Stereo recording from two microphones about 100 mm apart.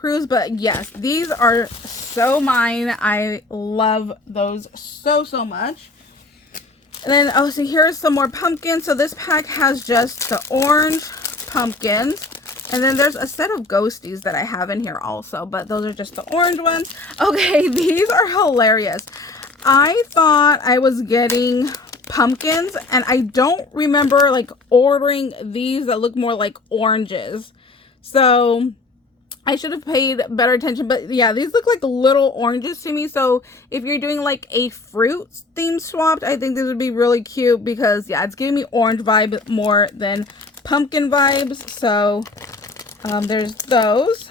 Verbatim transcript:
cruise. But yes, these are so mine. I love those so, so much. And then, oh, so here's some more pumpkins. So this pack has just the orange pumpkins. And then there's a set of ghosties that I have in here also. But those are just the orange ones. Okay, these are hilarious. I thought I was getting pumpkins. And I don't remember, like, ordering these that look more like oranges. So I should have paid better attention. But yeah, these look like little oranges to me. So if you're doing like a fruit theme swapped, I think this would be really cute. Because yeah, it's giving me orange vibe more than pumpkin vibes. So um, there's those.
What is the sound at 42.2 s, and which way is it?
Crumpling, 30° left (ahead or behind).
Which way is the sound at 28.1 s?
70° left (ahead or behind).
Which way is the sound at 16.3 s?
60° left (ahead or behind).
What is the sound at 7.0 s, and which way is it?
Speech, 45° left (ahead or behind).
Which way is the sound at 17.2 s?
5° right (ahead or behind).